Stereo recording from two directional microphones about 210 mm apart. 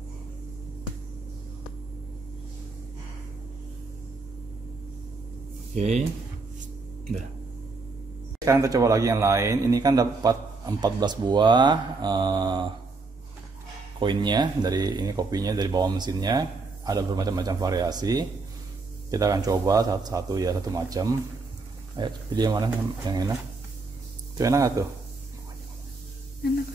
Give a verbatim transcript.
Oke, udah. Sekarang kita coba lagi yang lain. Ini kan dapat empat belas buah uh, koinnya dari ini, kopinya dari bawah mesinnya. Ada bermacam-macam variasi. Kita akan coba satu-satu ya, satu macam. Ayo pilih yang mana yang enak. Itu enak nggak tuh? Enak.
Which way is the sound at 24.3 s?
15° right (ahead or behind).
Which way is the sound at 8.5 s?
15° right (ahead or behind).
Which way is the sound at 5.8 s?
30° right (ahead or behind).